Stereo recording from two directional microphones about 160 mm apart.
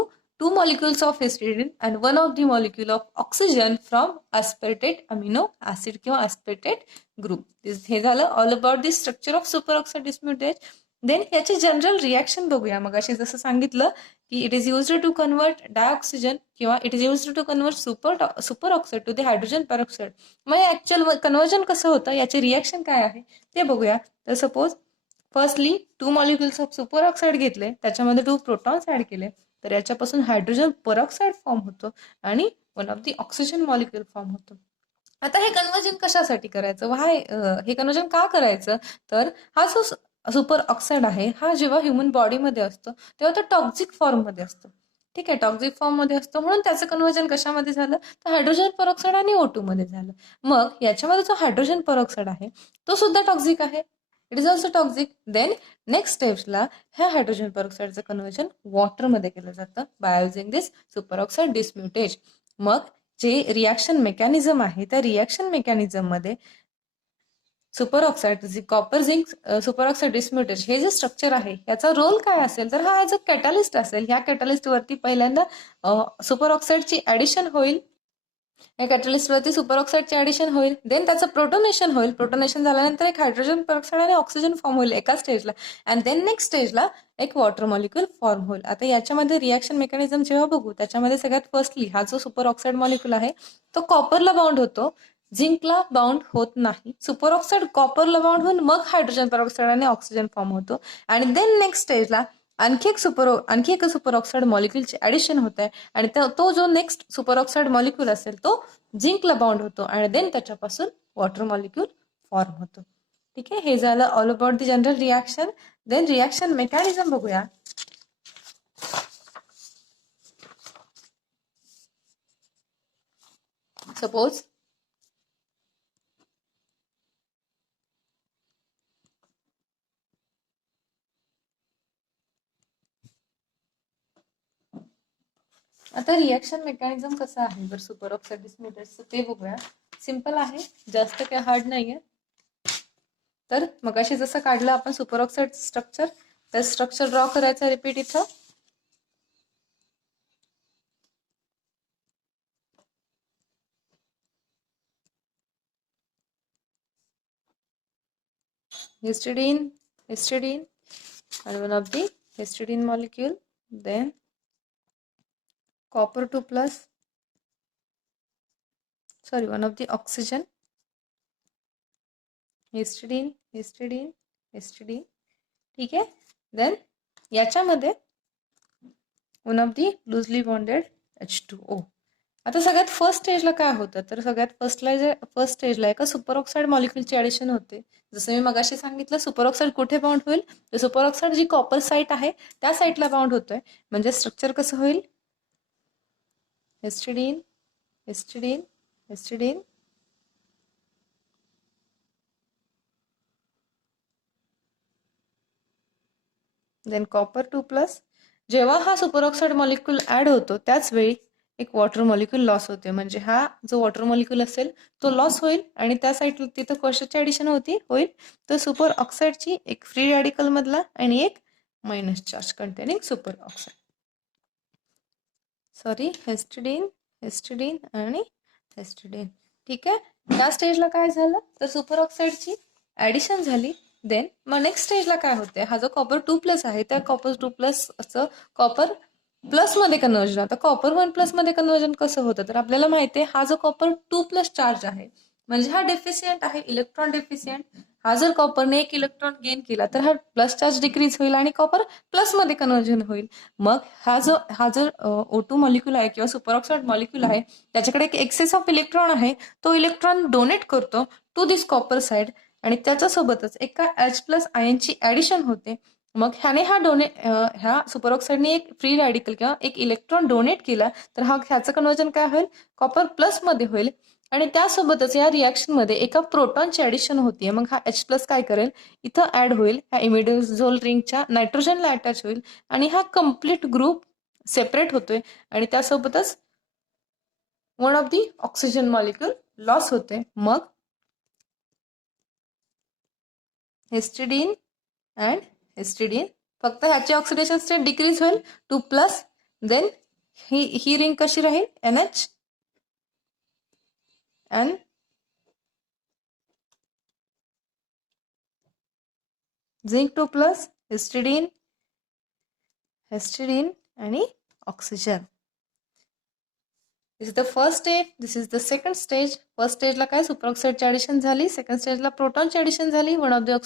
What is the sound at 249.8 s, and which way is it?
A woman's voice, 25° left (ahead or behind).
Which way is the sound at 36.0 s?
20° left (ahead or behind).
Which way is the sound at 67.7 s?
40° left (ahead or behind).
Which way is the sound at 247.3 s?
15° left (ahead or behind).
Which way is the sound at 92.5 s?
35° left (ahead or behind).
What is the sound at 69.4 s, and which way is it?
Speech, 35° left (ahead or behind).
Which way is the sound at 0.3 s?
30° left (ahead or behind).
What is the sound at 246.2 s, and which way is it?
A woman's voice, 45° left (ahead or behind).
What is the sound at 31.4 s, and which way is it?
A woman's voice, 40° left (ahead or behind).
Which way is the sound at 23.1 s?
40° left (ahead or behind).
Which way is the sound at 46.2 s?
25° left (ahead or behind).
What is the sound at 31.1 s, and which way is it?
Speech, 30° left (ahead or behind).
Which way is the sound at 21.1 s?
25° left (ahead or behind).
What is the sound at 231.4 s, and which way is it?
A woman's voice, 45° left (ahead or behind).